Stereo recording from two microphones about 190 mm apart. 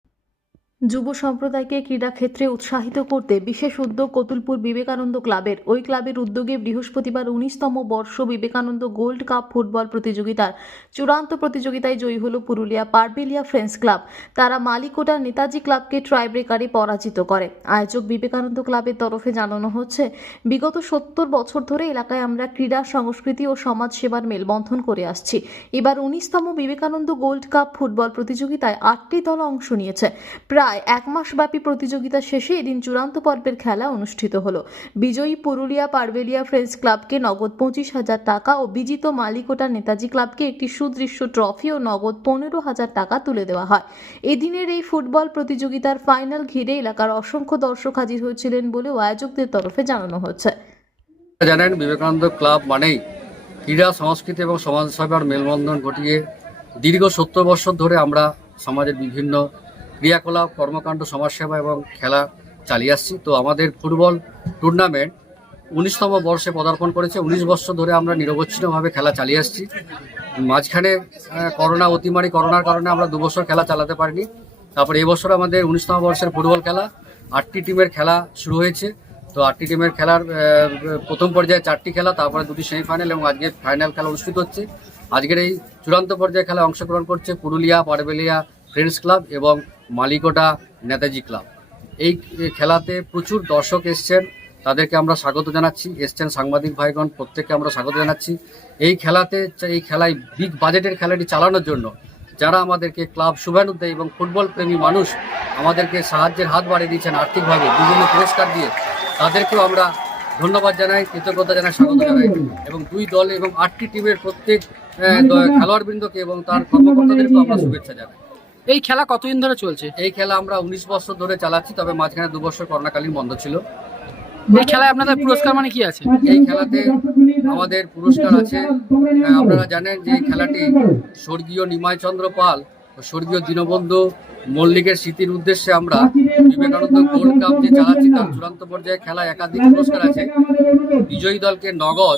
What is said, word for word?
যুব সম্প্রদায়কে ক্রীড়াক্ষেত্রে উৎসাহিত করতে বিশেষ উদ্যোগ কতুলপুর বিবেকানন্দ ক্লাবের। ওই ক্লাবের উদ্যোগে বৃহস্পতিবার উনিশতম বর্ষ বিবেকানন্দ গোল্ড কাপ ফুটবল প্রতিযোগিতার চূড়ান্ত প্রতিযোগিতায় জয়ী হল পুরুলিয়া পারবেলিয়া ফ্রেন্ডস ক্লাব। তারা মালিকোটার নেতাজি ক্লাবকে ট্রাইব্রেকারে পরাজিত করে। আয়োজক বিবেকানন্দ ক্লাবের তরফে জানানো হচ্ছে, বিগত সত্তর বছর ধরে এলাকায় আমরা ক্রীড়া, সংস্কৃতি ও সমাজ সেবার মেলবন্ধন করে আসছি। এবার উনিশতম বিবেকানন্দ গোল্ড কাপ ফুটবল প্রতিযোগিতায় আটটি দল অংশ নিয়েছে। প্রায় এক মাস ব্যাপী প্রতিযোগিতা শেষে এদিন চূড়ান্ত পর্বের খেলা অনুষ্ঠিত হলো। বিজয়ী পুরুলিয়া পারবেলিয়া ফ্রেন্ডস ক্লাবকে নগদ পঁচিশ হাজার টাকা ও বিজিত মালিকোটা নেতাজি ক্লাবকে একটি সুদৃশ্য ট্রফি ও নগদ পনেরো হাজার টাকা তুলে দেওয়া হয়। এদিনের এই ফুটবল প্রতিযোগিতার ফাইনাল ঘিরে এলাকার অসংখ্য দর্শক হাজির হয়েছিলেন বলেও আয়োজকদের তরফে জানানো হচ্ছে। জানেন, বিবেকানন্দ ক্লাব মানেই ক্রীড়া, সংস্কৃতি এবং সমাজসেবার মেলবন্ধন ঘটিয়ে দীর্ঘ সত্তর বছর ধরে আমরা সমাজের বিভিন্ন ক্রিয়াকলাপ, কর্মকাণ্ড, সমাজসেবা এবং খেলা চালিয়ে আসছি। তো আমাদের ফুটবল টুর্নামেন্ট উনিশতম বর্ষে পদার্পণ করেছে। উনিশ বছর ধরে আমরা নিরবচ্ছিন্নভাবে খেলা চালিয়ে আসছি। মাঝখানে করোনা অতিমারি করোনার কারণে আমরা দু বছর খেলা চালাতে পারিনি। তারপর এবছর আমাদের উনিশতম বর্ষের ফুটবল খেলা, আটটি টিমের খেলা শুরু হয়েছে। তো আটটি টিমের খেলার প্রথম পর্যায়ে চারটি খেলা, তারপরে দুটি সেমিফাইনাল এবং আজকে ফাইনাল খেলা অনুষ্ঠিত হচ্ছে। আজকের এই চূড়ান্ত পর্যায়ে খেলায় অংশগ্রহণ করছে পুরুলিয়া পারবেলিয়া ফ্রেন্ডস ক্লাব এবং মালিকোটা নেতাজি ক্লাব। এই খেলাতে প্রচুর দর্শক এসছেন, তাদেরকে আমরা স্বাগত জানাচ্ছি। এসছেন সাংবাদিক ভাইগণ, প্রত্যেককে আমরা স্বাগত জানাচ্ছি। এই খেলাতে এই খেলায় বিগ বাজেটের খেলাটি চালানোর জন্য যারা আমাদেরকে ক্লাব শুভানুর দেয় এবং ফুটবল প্রেমী মানুষ আমাদেরকে সাহায্যের হাত বাড়িয়ে দিয়েছেন আর্থিকভাবে বিভিন্ন পুরস্কার দিয়ে, তাদেরকেও আমরা ধন্যবাদ জানাই, কৃতজ্ঞতা জানাই, স্বাগত জানাই। এবং দুই দল এবং আটটি টিমের প্রত্যেক খেলোয়াড়বৃন্দকে এবং তার কর্মকর্তাদেরকেও আমরা শুভেচ্ছা জানাই। এই খেলা কতদিন ধরে চলছে? এই খেলা আমরা উনিশ বছর ধরে চালাচ্ছি, তবে মাঝখানে দু বছর করোনাকালীন বন্ধ ছিল। এই খেলায় আপনাদের পুরস্কার মানে কি আছে? এই খেলাতে আমাদের পুরস্কার আছে, আপনারা জানেন যে এই খেলাটি স্বর্গীয় নিমাই চন্দ্র পাল ও স্বর্গীয় দীনবন্ধু মল্লিকের স্মৃতির উদ্দেশ্যে আমরা বিবেকানন্দ গোল্ড কাপ যে চালাচ্ছি তার চূড়ান্ত পর্যায়ে খেলায় একাধিক পুরস্কার আছে। বিজয়ী দলকে নগদ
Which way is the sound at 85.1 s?
5° left (ahead or behind).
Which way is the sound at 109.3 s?
5° left (ahead or behind).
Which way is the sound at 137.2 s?
Centre (ahead or behind).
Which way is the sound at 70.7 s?
5° left (ahead or behind).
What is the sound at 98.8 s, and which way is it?
Speech, 5° left (ahead or behind).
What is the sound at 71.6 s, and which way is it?
Speech, 5° left (ahead or behind).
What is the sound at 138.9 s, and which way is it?
Speech, 5° left (ahead or behind).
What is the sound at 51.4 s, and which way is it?
A man's voice, 5° left (ahead or behind).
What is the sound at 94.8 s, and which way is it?
Speech, 5° left (ahead or behind).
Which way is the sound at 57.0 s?
5° left (ahead or behind).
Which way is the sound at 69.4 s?
25° left (ahead or behind).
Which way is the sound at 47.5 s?
15° left (ahead or behind).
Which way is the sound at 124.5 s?
5° left (ahead or behind).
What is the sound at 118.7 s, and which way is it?
Speech, 5° left (ahead or behind).